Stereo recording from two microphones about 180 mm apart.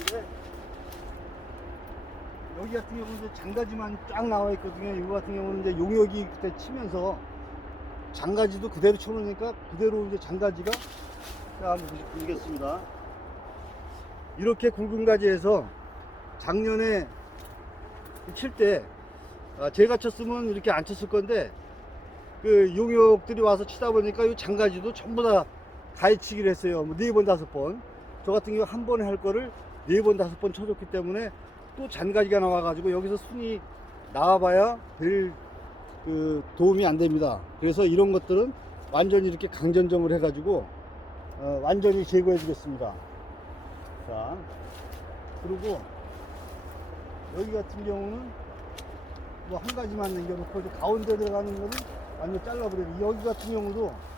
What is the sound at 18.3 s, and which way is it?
Speech, 10° left (ahead or behind).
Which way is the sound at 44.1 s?
30° left (ahead or behind).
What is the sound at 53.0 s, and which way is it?
Speech, 20° left (ahead or behind).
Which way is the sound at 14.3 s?
10° left (ahead or behind).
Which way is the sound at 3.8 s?
15° left (ahead or behind).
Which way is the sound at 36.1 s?
25° left (ahead or behind).